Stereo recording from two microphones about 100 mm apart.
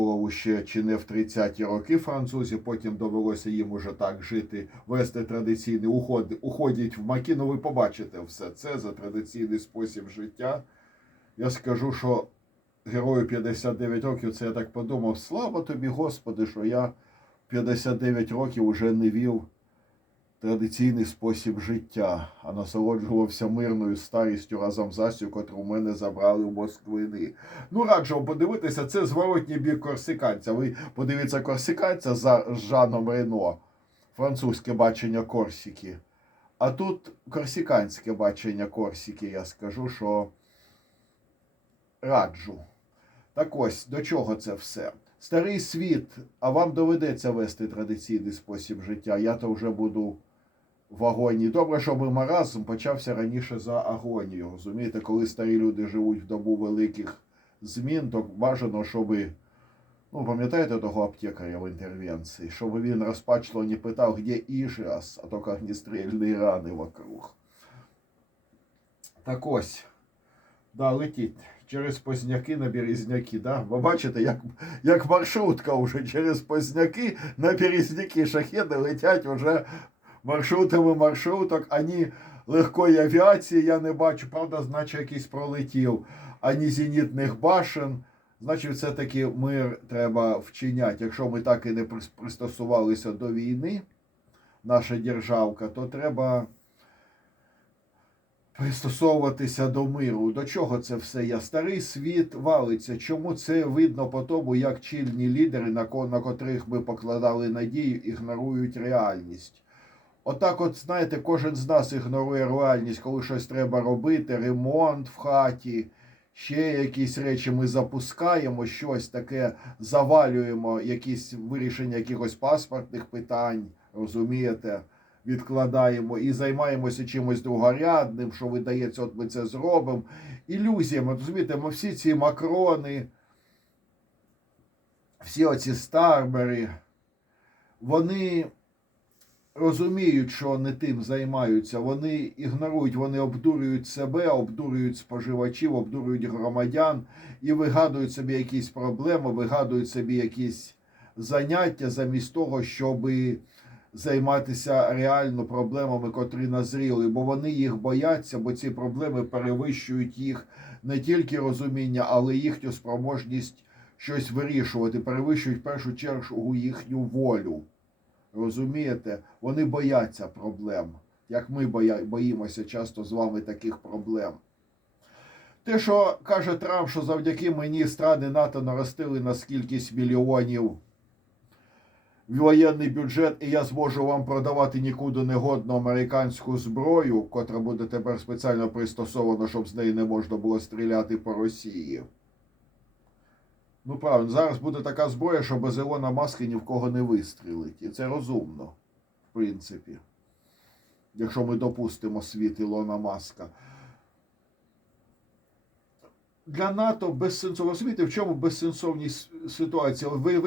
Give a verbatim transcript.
було ще чи не в тридцяті роки французів, потім довелося їм уже так жити, вести традиційний уход, уходять в маки. Ну ви побачите все це за традиційний спосіб життя. Я скажу, що герою п'ятдесят дев'ять років, це я так подумав, слава тобі, Господи, що я п'ятдесят дев'ять років уже не вів традиційний спосіб життя, а насолоджувався мирною старістю разом з Асею, котру в мене забрали в Москвини. Ну, раджу вам подивитися, це зворотній бік корсиканця. Ви подивіться корсиканця за Жаном Рено, французьке бачення Корсики. А тут корсиканське бачення Корсики, я скажу, що раджу. Так ось, до чого це все? Старий світ, а вам доведеться вести традиційний спосіб життя. Я то вже буду в агонії. Добре, щоб маразм почався раніше за агонію. Розумієте, коли старі люди живуть в добу великих змін, то бажано, щоб, ну, пам'ятаєте того аптекаря в інтервенції, щоб він розпачливо не питав, де Іжіас, а тільки огнестрільні рани вокруг. Так ось, да, летіть. Через Позняки на Березняки, да? Ви бачите, як, як маршрутка вже через Позняки на Березняки. Шахеди летять вже маршрутами маршруток, ані легкої авіації я не бачу, правда, значить якийсь пролетів, ані зенітних башен. Значить, все-таки мир треба вчиняти. Якщо ми так і не пристосувалися до війни, наша державка, то треба пристосовуватися до миру. До чого це все є? Старий світ валиться. Чому це видно по тому, як чільні лідери, на, ко на котрих ми покладали надію, ігнорують реальність? Отак от, знаєте, кожен з нас ігнорує реальність, коли щось треба робити, ремонт в хаті, ще якісь речі ми запускаємо, щось таке, завалюємо, якісь вирішення якихось паспортних питань, розумієте? Відкладаємо і займаємося чимось другорядним, що видається, от ми це зробимо. Ілюзіями, розумієте, ми всі ці Макрони, всі оці Стармери, вони розуміють, що не тим займаються, вони ігнорують, вони обдурюють себе, обдурюють споживачів, обдурюють громадян і вигадують собі якісь проблеми, вигадують собі якісь заняття замість того, щоби займатися реально проблемами, котрі назріли, бо вони їх бояться, бо ці проблеми перевищують їх не тільки розуміння, але їхню спроможність щось вирішувати, перевищують в першу чергу їхню волю. Розумієте? Вони бояться проблем, як ми боїмося часто з вами таких проблем. Те, що каже Трамп, що завдяки мені страни НАТО наростили на скількись мільйонів воєнний бюджет, і я зможу вам продавати нікуди негодну американську зброю, котра буде тепер спеціально пристосована, щоб з неї не можна було стріляти по Росії. Ну правильно, зараз буде така зброя, що без Ілона Маска ні в кого не вистрілить. І це розумно, в принципі, якщо ми допустимо світ Ілона Маска. Для НАТО безсенсовно, розумієте, в чому безсенсовність ситуації? Ви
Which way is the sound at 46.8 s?
40° right (ahead or behind).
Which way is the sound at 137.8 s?
40° right (ahead or behind).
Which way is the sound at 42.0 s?
35° right (ahead or behind).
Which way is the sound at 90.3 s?
10° left (ahead or behind).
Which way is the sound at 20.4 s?
40° right (ahead or behind).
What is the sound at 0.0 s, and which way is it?
Speech, 30° right (ahead or behind).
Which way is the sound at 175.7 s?
45° right (ahead or behind).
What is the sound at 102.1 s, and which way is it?
Speech, 40° right (ahead or behind).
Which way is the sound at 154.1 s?
40° right (ahead or behind).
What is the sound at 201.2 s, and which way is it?
Speech, 45° right (ahead or behind).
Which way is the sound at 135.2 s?
35° right (ahead or behind).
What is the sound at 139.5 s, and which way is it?
Speech, 40° right (ahead or behind).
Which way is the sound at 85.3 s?
35° right (ahead or behind).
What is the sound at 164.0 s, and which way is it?
Speech, 45° right (ahead or behind).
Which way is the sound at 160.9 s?
40° right (ahead or behind).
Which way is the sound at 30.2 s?
40° right (ahead or behind).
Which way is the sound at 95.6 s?
35° right (ahead or behind).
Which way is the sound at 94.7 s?
35° right (ahead or behind).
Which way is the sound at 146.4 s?
40° right (ahead or behind).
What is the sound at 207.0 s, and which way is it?
Speech, 40° right (ahead or behind).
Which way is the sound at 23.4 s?
40° right (ahead or behind).